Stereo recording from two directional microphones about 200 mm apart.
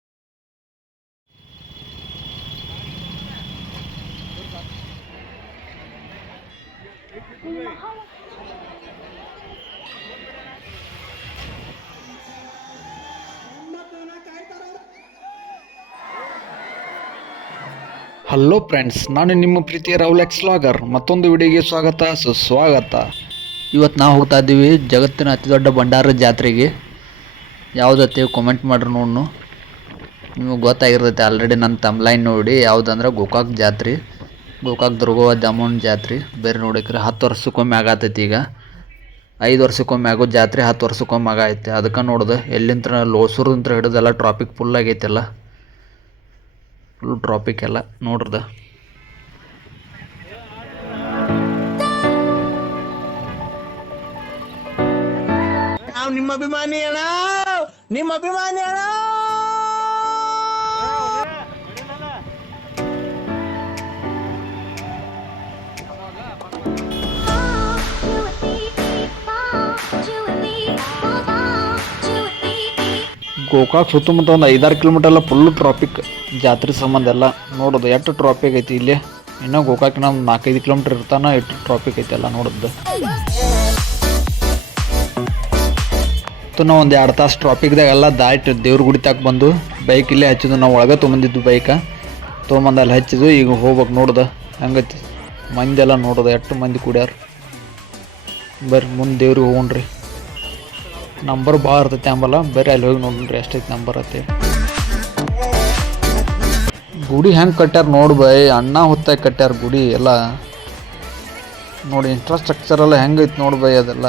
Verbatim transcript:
Hello friends, ನಾನು ನಿಮ್ಮ ಪ್ರೀತಿಯ ರಾಹುಲ್ ಎಕ್ಸ್ ವ್ಲಾಗರ್. ಮತ್ತೊಂದು ವಿಡಿಯೋಗೆ ಸ್ವಾಗತ ಸುಸ್ವಾಗತ. ಇವತ್ತು ನಾವು ಹೋಗ್ತಾ ಇದ್ದೀವಿ ಜಗತ್ತಿನ ಅತಿ ದೊಡ್ಡ ಭಂಡಾರ ಜಾತ್ರೆಗೆ. ಯಾವುದತ್ತೆ ಕಾಮೆಂಟ್ ಮಾಡ್ರಿ ನೋಡು. ನಿಮಗೆ ಗೊತ್ತಾಗಿರ್ತೈತೆ ಆಲ್ರೆಡಿ ನನ್ನ ತಮ್ಲೈನ್ ನೋಡಿ. ಯಾವುದಂದ್ರೆ ಗೋಕಾಕ್ ಜಾತ್ರೆ, ಗೋಕಾಕ್ ದುರ್ಗವ್ವ ದ್ಯಾಮವ್ವನ ಜಾತ್ರೆ. ಬೇರೆ ನೋಡಿಕ್ರೆ ಹತ್ತು ವರ್ಷಕ್ಕೊಮ್ಮೆ ಆಗತ್ತೈತಿ. ಈಗ ಐದು ವರ್ಷಕ್ಕೊಮ್ಮೆ ಆಗೋ ಜಾತ್ರೆ ಹತ್ತು ವರ್ಷಕ್ಕೊಮ್ಮೆ ಆಗೈತೆ. ಅದಕ್ಕೆ ನೋಡಿದೆ ಎಲ್ಲಿಂತ್ರ ಲೋಸೂರಿಂತ್ರ ಹಿಡಿದೆಲ್ಲ ಟ್ರಾಫಿಕ್ ಫುಲ್ ಆಗೈತೆಲ್ಲ, ಫುಲ್ ಟ್ರಾಫಿಕ್ ಎಲ್ಲ ನೋಡ್ರದ. ನಾವು ನಿಮ್ಮ ಅಭಿಮಾನಿ ಅಣ್ಣ, ನಿಮ್ಮ ಅಭಿಮಾನಿ ಅಣ್ಣ. ಗೋಕಾಕ್ ಸುತ್ತಮುತ್ತ ಒಂದು ಐದಾರು ಕಿಲೋಮೀಟರ್ ಎಲ್ಲ ಫುಲ್ ಟ್ರಾಫಿಕ್ ಜಾತ್ರೆ ಸಂಬಂಧ ಎಲ್ಲ ನೋಡೋದು. ಎಷ್ಟು ಟ್ರಾಫಿಕ್ ಐತಿ ಇಲ್ಲಿ. ಇನ್ನೂ ಗೋಕಾಕಿನ ಒಂದು ನಾಲ್ಕೈದು ಕಿಲೋಮೀಟರ್ ಇರ್ತಾನ ಎಷ್ಟು ಟ್ರಾಫಿಕ್ ಐತಿ ಎಲ್ಲ ನೋಡೋದು. ನಾವು ಒಂದು ಎರಡು ತಾಸು ಟ್ರಾಫಿಕ್ದಾಗೆಲ್ಲ ದಾಟಿ ದೇವ್ರ ಗುಡಿ ತಾಕ ಬಂದು ಬೈಕ್ ಇಲ್ಲೇ ಹಚ್ಚಿದ್ದು. ನಾವು ಒಳಗೆ ತೊಗೊಂಬಂದಿದ್ದು ಬೈಕ ತೊಗೊಂಬಂದು ಅಲ್ಲಿ ಹಚ್ಚಿದ್ದು. ಈಗ ಹೋಗ್ಬೇಕು ನೋಡ್ದೆ ಹಂಗೈತಿ. ಮಂದಿ ಎಲ್ಲ ನೋಡೋದು ಎಷ್ಟು ಮಂದಿ ಕೂಡ್ಯಾರ. ಬರ್ರಿ ಮುಂದೆ ದೇವ್ರಿಗೆ ಹೋಗೋಣ್ರಿ. ನಂಬರ್ ಭಾಳ ಇರ್ತೈತಿ ಅಂಬಲ್ಲ, ಬೇರೆ ಅಲ್ಲಿ ಹೋಗಿ ನೋಡ್ರಿ ಎಷ್ಟೈತಿ ನಂಬರ್ ಐತಿ. ಗುಡಿ ಹೆಂಗೆ ಕಟ್ಟ್ಯಾರ ನೋಡಿ ಬೈ, ಅಣ್ಣ ಹೊತ್ತಾಗಿ ಕಟ್ಟ್ಯಾರ ಗುಡಿ ಎಲ್ಲ ನೋಡಿ. ಇನ್ಫ್ರಾಸ್ಟ್ರಕ್ಚರ್ ಎಲ್ಲ ಹೆಂಗೈತಿ ನೋಡಿ ಬೈ. ಅದೆಲ್ಲ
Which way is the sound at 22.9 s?
40° right (ahead or behind).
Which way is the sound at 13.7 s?
55° right (ahead or behind).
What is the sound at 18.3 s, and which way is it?
Speech, 45° right (ahead or behind).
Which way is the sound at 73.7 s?
25° right (ahead or behind).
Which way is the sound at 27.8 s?
30° right (ahead or behind).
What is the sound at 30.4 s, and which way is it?
Speech, 20° right (ahead or behind).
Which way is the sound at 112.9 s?
Centre (ahead or behind).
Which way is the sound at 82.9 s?
Centre (ahead or behind).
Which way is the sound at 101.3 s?
25° right (ahead or behind).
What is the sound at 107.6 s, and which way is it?
Speech, 25° right (ahead or behind).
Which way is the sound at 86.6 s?
35° right (ahead or behind).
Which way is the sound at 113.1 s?
20° right (ahead or behind).